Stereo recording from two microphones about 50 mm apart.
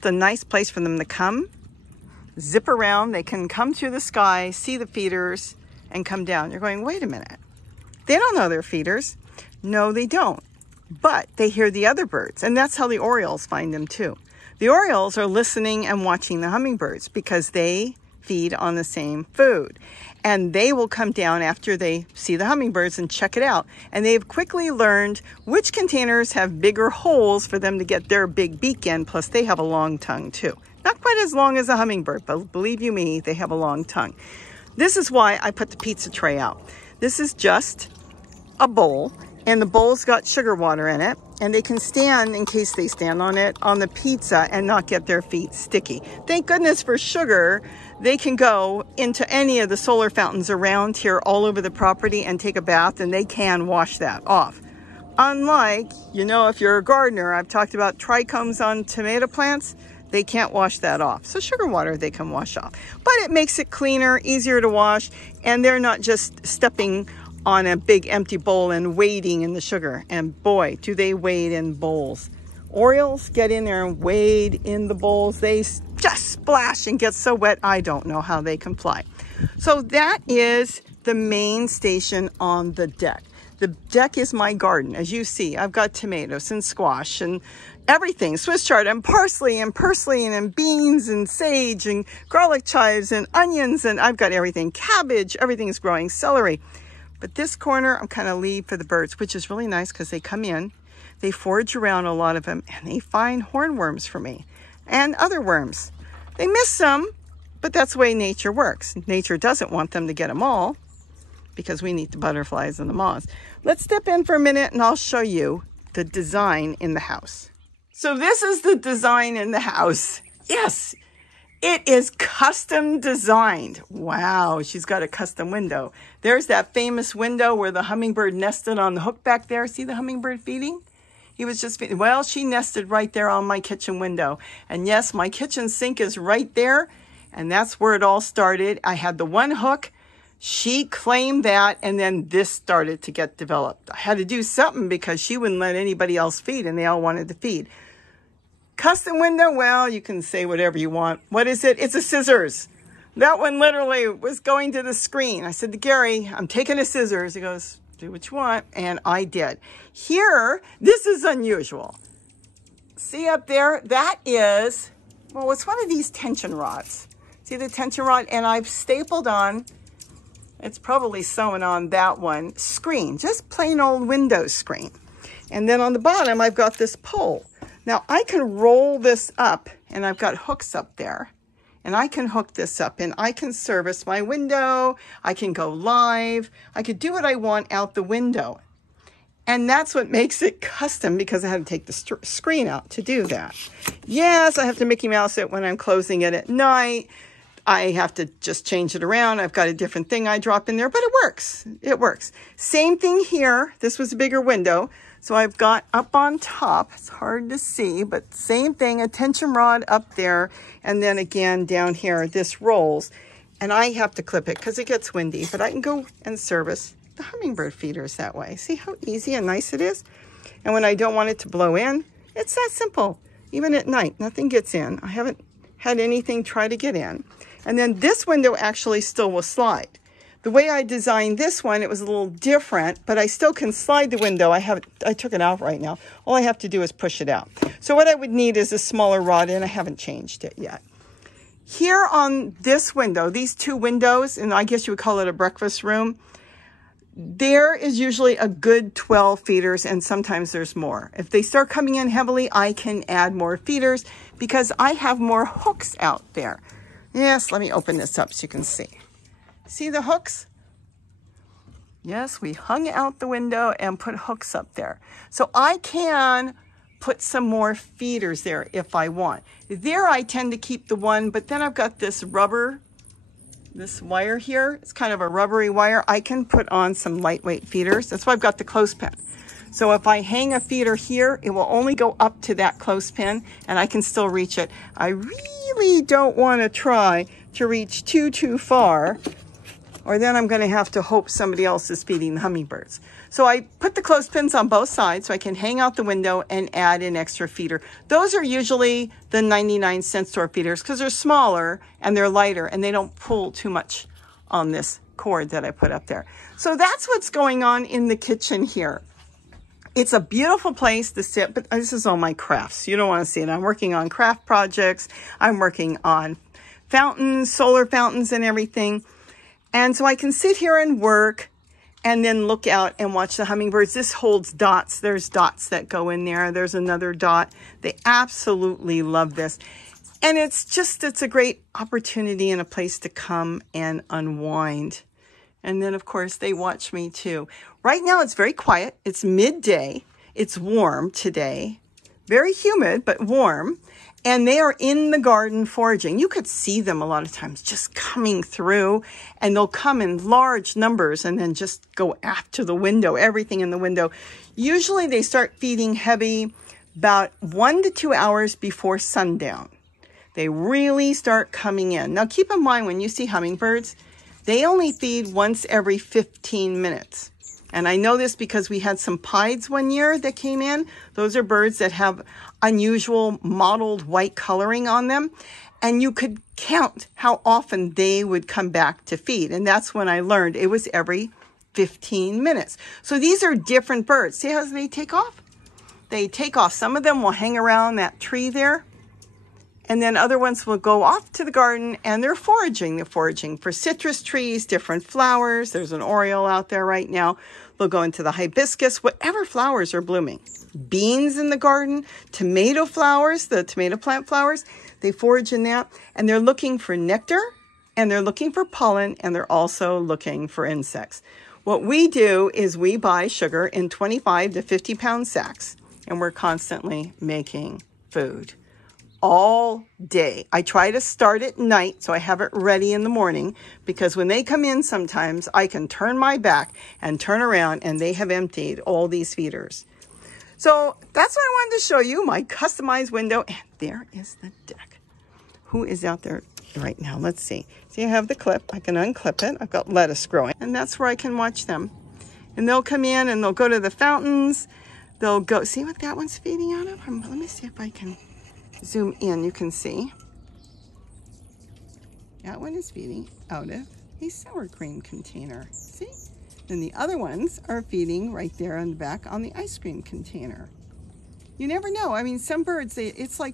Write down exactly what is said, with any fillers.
It's a nice place for them to come, zip around. They can come through the sky, see the feeders, and come down. You're going, wait a minute. They don't know they're feeders. No, they don't. But they hear the other birds, and that's how the orioles find them too. The orioles are listening and watching the hummingbirds because they feed on the same food. And they will come down after they see the hummingbirds and check it out. And they've quickly learned which containers have bigger holes for them to get their big beak in, plus they have a long tongue too. Not quite as long as a hummingbird, but believe you me, they have a long tongue. This is why I put the pizza tray out. This is just a bowl, and the bowl's got sugar water in it, and they can stand, in case they stand on it, on the pizza and not get their feet sticky. Thank goodness for sugar. They can go into any of the solar fountains around here all over the property and take a bath, and they can wash that off. Unlike, you know, if you're a gardener, I've talked about trichomes on tomato plants, they can't wash that off. So sugar water they can wash off. But it makes it cleaner, easier to wash, and they're not just stepping on a big empty bowl and wading in the sugar. And boy, do they wade in bowls. Orioles get in there and wade in the bowls. They just splash and get so wet, I don't know how they can fly. So that is the main station on the deck. The deck is my garden. As you see, I've got tomatoes and squash and everything, Swiss chard and parsley and purslane and beans and sage and garlic chives and onions, and I've got everything, cabbage, everything's growing, celery. But this corner, I'm kind of leave for the birds, which is really nice because they come in, they forage around, a lot of them, and they find hornworms for me and other worms. They miss them, but that's the way nature works. Nature doesn't want them to get them all because we need the butterflies and the moths. Let's step in for a minute and I'll show you the design in the house. So this is the design in the house. Yes, it is custom designed. Wow, she's got a custom window. There's that famous window where the hummingbird nested on the hook back there. See the hummingbird feeding? He was just feeding. Well, she nested right there on my kitchen window. And yes, my kitchen sink is right there. And that's where it all started. I had the one hook. She claimed that, and then this started to get developed. I had to do something because she wouldn't let anybody else feed, and they all wanted to feed. Custom window, well, you can say whatever you want. What is it? It's a scissors. That one literally was going to the screen. I said to Gary, I'm taking a scissors. He goes, do what you want, and I did. Here, this is unusual. See up there? That is, well, it's one of these tension rods. See the tension rod? And I've stapled on, it's probably sewn on that one, screen, just plain old window screen. And then on the bottom, I've got this pole. Now I can roll this up, and I've got hooks up there, and I can hook this up, and I can service my window. I can go live. I could do what I want out the window. And that's what makes it custom, because I had to take the screen out to do that. Yes, I have to Mickey Mouse it when I'm closing it at night. I have to just change it around. I've got a different thing I drop in there, but it works. It works. Same thing here. This was a bigger window. So I've got up on top, it's hard to see, but same thing, a tension rod up there. And then again, down here, this rolls. And I have to clip it because it gets windy, but I can go and service the hummingbird feeders that way. See how easy and nice it is? And when I don't want it to blow in, it's that simple. Even at night, nothing gets in. I haven't had anything try to get in. And then this window actually still will slide. The way I designed this one, it was a little different, but I still can slide the window. I have, I took it out right now. All I have to do is push it out. So what I would need is a smaller rod, and I haven't changed it yet. Here on this window, these two windows, and I guess you would call it a breakfast room, there is usually a good twelve feeders, and sometimes there's more. If they start coming in heavily, I can add more feeders because I have more hooks out there. Yes, let me open this up so you can see. See the hooks? Yes, we hung out the window and put hooks up there. So I can put some more feeders there if I want. There I tend to keep the one, but then I've got this rubber, this wire here. It's kind of a rubbery wire. I can put on some lightweight feeders. That's why I've got the clothespin. So if I hang a feeder here, it will only go up to that clothespin and I can still reach it. I really don't want to try to reach too, too far, or then I'm going to have to hope somebody else is feeding the hummingbirds. So I put the clothespins on both sides so I can hang out the window and add an extra feeder. Those are usually the ninety-nine cent store feeders because they're smaller and they're lighter and they don't pull too much on this cord that I put up there. So that's what's going on in the kitchen here. It's a beautiful place to sit, but this is all my crafts. You don't want to see it. I'm working on craft projects. I'm working on fountains, solar fountains and everything. And so I can sit here and work and then look out and watch the hummingbirds. This holds dots. There's dots that go in there. There's another dot. They absolutely love this. And it's just, it's a great opportunity and a place to come and unwind. And then, of course, they watch me too. Right now, it's very quiet. It's midday. It's warm today. Very humid, but warm. And they are in the garden foraging. You could see them a lot of times just coming through, and they'll come in large numbers and then just go after the window, everything in the window. Usually they start feeding heavy about one to two hours before sundown. They really start coming in. Now keep in mind, when you see hummingbirds, they only feed once every fifteen minutes. And I know this because we had some pieds one year that came in. Those are birds that have unusual mottled white coloring on them. And you could count how often they would come back to feed. And that's when I learned it was every fifteen minutes. So these are different birds. See how they take off? They take off. Some of them will hang around that tree there. And then other ones will go off to the garden and they're foraging. They're foraging for citrus trees, different flowers. There's an oriole out there right now. They'll go into the hibiscus, whatever flowers are blooming. Beans in the garden, tomato flowers, the tomato plant flowers, they forage in that. And they're looking for nectar and they're looking for pollen and they're also looking for insects. What we do is we buy sugar in twenty-five to fifty pound sacks and we're constantly making food. All day. I try to start at night so I have it ready in the morning because when they come in sometimes I can turn my back and turn around and they have emptied all these feeders. So that's what I wanted to show you, my customized window. And there is the deck. Who is out there right now? Let's see. See, I have the clip. I can unclip it. I've got lettuce growing and that's where I can watch them. And they'll come in and they'll go to the fountains. They'll go, see what that one's feeding out of? Let me see if I can zoom in, you can see. That one is feeding out of a sour cream container. See? Then the other ones are feeding right there on the back on the ice cream container. You never know. I mean, some birds, they, it's like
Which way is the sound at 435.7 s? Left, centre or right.
Left.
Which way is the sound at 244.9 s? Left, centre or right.
Centre.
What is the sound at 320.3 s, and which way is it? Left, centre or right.
Speech, centre.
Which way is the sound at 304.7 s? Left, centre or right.
Left.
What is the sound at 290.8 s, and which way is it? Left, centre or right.
Speech, left.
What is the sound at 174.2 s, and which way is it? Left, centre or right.
Speech, left.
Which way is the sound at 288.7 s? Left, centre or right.
Left.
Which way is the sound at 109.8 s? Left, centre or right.
Centre.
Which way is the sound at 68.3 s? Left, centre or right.
Centre.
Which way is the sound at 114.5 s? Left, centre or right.
Centre.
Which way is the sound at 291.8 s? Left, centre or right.
Left.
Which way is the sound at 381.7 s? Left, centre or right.
Centre.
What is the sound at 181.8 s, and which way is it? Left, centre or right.
A woman's voice, left.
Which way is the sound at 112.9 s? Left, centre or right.
Centre.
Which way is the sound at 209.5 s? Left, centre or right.
Left.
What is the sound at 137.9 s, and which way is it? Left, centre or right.
Speech, centre.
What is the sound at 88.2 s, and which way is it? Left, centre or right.
Speech, centre.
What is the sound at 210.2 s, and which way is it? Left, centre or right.
A woman's voice, left.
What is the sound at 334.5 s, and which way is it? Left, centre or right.
A woman's voice, left.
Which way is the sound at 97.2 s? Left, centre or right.
Centre.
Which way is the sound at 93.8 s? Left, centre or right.
Left.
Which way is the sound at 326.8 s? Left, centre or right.
Centre.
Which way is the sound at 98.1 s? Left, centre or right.
Left.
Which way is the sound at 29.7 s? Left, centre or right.
Centre.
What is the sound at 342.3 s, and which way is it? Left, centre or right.
Speech, left.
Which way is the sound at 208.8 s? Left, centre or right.
Left.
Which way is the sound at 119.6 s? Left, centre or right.
Centre.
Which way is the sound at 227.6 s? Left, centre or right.
Left.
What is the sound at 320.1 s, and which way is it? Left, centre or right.
Speech, left.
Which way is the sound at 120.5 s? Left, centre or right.
Centre.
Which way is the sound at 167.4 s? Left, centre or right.
Left.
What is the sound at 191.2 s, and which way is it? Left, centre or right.
Speech, left.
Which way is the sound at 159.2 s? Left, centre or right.
Left.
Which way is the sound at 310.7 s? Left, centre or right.
Centre.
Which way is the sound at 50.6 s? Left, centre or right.
Left.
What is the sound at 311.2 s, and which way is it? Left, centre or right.
Speech, left.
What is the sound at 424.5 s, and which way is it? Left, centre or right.
A woman's voice, left.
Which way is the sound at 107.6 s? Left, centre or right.
Centre.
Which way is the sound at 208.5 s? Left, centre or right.
Left.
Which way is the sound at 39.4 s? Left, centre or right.
Left.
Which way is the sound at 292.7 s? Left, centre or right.
Centre.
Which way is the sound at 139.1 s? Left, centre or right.
Centre.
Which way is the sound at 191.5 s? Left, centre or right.
Centre.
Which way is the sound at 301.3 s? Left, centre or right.
Centre.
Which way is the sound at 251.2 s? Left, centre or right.
Centre.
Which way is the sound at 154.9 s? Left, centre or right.
Left.